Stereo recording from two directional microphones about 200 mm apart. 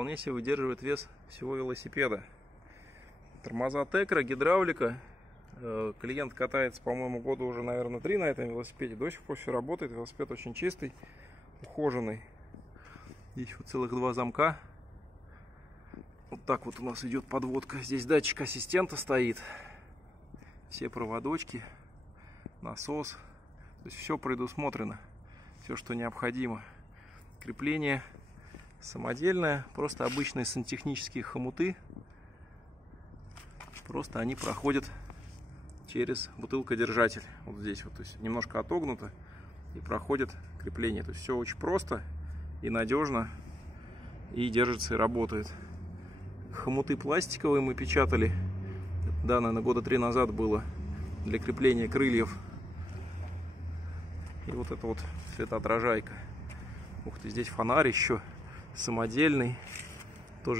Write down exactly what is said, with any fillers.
вполне себе выдерживает вес всего велосипеда. Тормоза Текра, гидравлика. Клиент катается, по-моему, года уже, наверное, три на этом велосипеде. До сих пор все работает. Велосипед очень чистый, ухоженный. Здесь вот целых два замка. Вот так вот у нас идет подводка. Здесь датчик ассистента стоит. Все проводочки, насос. То есть все предусмотрено. Все, что необходимо. Крепление самодельное. Просто обычные сантехнические хомуты. Просто они проходят через бутылкодержатель. Вот здесь вот, то есть немножко отогнуто и проходит крепление. То есть все очень просто и надежно, и держится, и работает. Хомуты пластиковые мы печатали. Да, наверное, года три назад было для крепления крыльев. И вот это вот светоотражайка. Ух ты, здесь фонарь еще самодельный.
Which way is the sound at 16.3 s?
15° right (ahead or behind).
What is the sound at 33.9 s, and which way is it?
Speech, 15° right (ahead or behind).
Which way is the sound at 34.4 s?
Centre (ahead or behind).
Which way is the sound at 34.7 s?
10° right (ahead or behind).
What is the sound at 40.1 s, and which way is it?
Speech, 15° right (ahead or behind).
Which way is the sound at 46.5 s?
15° right (ahead or behind).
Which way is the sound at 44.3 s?
25° right (ahead or behind).